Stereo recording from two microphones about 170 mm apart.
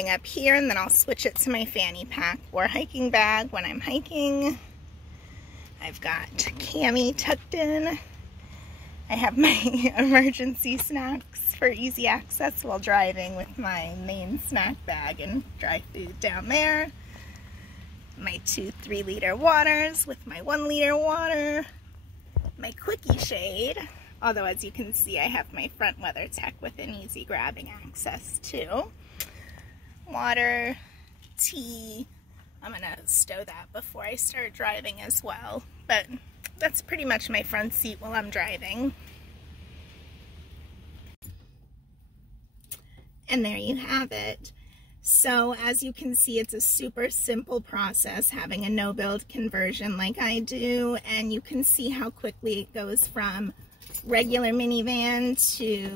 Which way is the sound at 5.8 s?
5° right (ahead or behind).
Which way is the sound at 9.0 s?
10° right (ahead or behind).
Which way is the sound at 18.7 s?
10° right (ahead or behind).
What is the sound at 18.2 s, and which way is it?
Speech, 10° right (ahead or behind).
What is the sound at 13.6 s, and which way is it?
A woman's voice, 20° left (ahead or behind).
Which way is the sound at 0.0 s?
5° left (ahead or behind).